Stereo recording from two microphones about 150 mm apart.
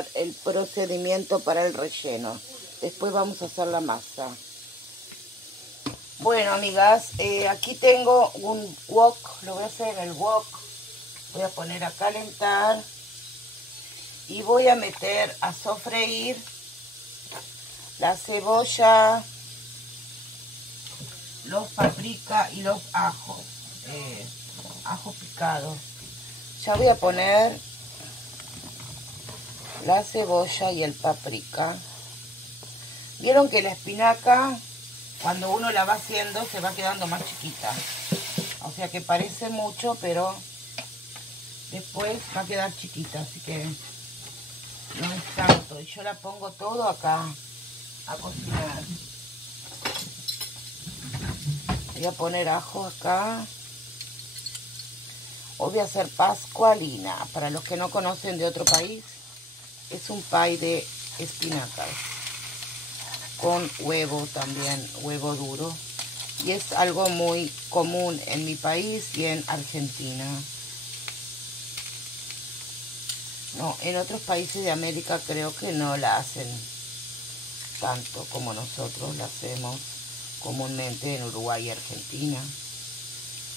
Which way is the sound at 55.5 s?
15° left (ahead or behind).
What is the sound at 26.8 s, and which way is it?
Speech, 30° left (ahead or behind).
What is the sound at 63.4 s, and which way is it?
Speech, 25° left (ahead or behind).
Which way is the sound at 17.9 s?
25° left (ahead or behind).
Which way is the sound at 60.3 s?
25° left (ahead or behind).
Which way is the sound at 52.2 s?
25° left (ahead or behind).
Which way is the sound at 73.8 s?
25° left (ahead or behind).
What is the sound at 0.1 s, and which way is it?
Speech, 30° right (ahead or behind).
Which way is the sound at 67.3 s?
20° left (ahead or behind).